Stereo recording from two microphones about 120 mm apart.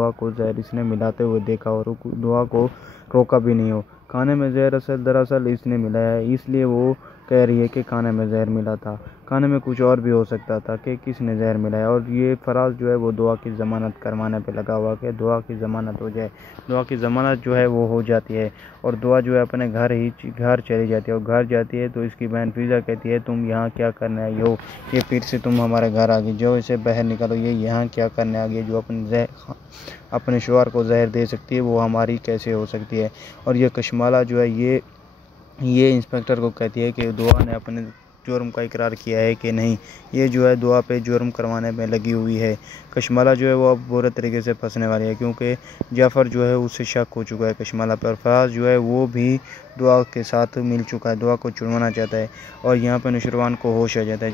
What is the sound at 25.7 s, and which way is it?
Speech, 15° left (ahead or behind).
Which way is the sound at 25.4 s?
Centre (ahead or behind).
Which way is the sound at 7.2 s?
30° left (ahead or behind).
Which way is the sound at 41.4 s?
20° left (ahead or behind).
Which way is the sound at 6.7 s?
5° left (ahead or behind).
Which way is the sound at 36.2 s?
25° left (ahead or behind).